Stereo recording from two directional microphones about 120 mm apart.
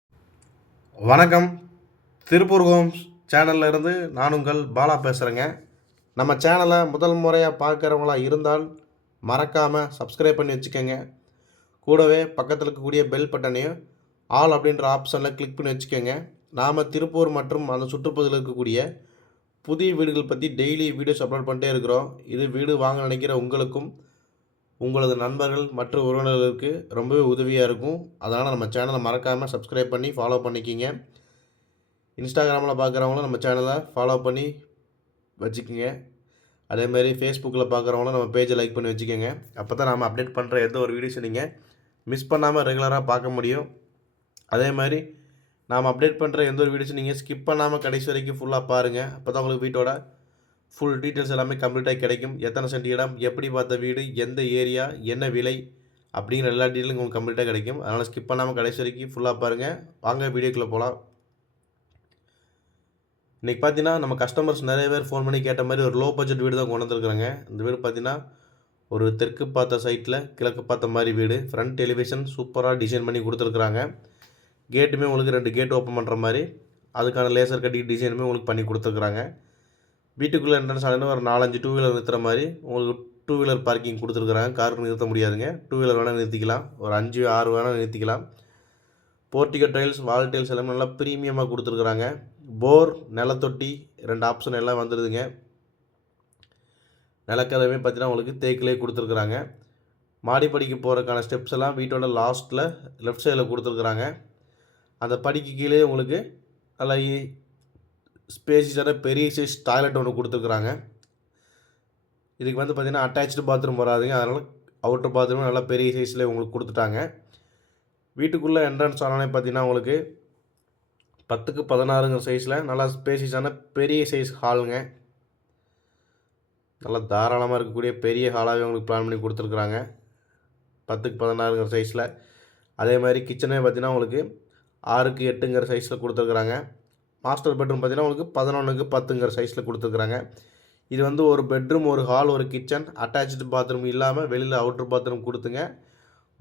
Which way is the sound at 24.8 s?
20° left (ahead or behind).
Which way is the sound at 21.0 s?
35° left (ahead or behind).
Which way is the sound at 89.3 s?
20° left (ahead or behind).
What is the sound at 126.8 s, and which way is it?
Speech, 15° left (ahead or behind).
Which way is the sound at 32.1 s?
40° left (ahead or behind).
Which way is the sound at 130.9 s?
15° left (ahead or behind).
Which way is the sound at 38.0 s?
30° left (ahead or behind).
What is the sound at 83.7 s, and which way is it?
Speech, 30° left (ahead or behind).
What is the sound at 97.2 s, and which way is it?
Speech, 30° left (ahead or behind).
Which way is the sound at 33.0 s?
30° left (ahead or behind).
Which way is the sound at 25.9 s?
50° left (ahead or behind).